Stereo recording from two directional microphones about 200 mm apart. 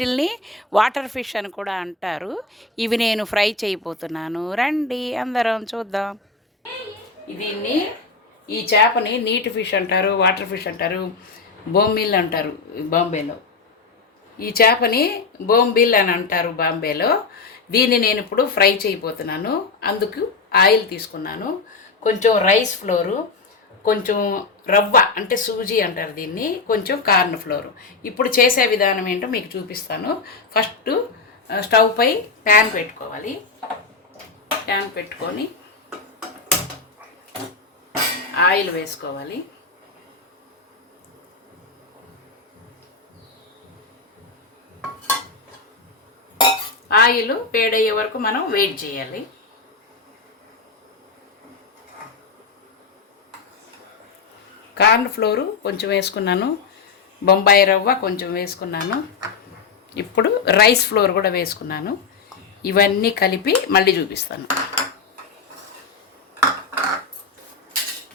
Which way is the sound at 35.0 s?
55° left (ahead or behind).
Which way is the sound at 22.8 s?
35° left (ahead or behind).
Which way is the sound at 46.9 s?
50° left (ahead or behind).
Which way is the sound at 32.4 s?
40° left (ahead or behind).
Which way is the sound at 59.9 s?
55° left (ahead or behind).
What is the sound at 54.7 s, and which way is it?
A woman's voice, 55° left (ahead or behind).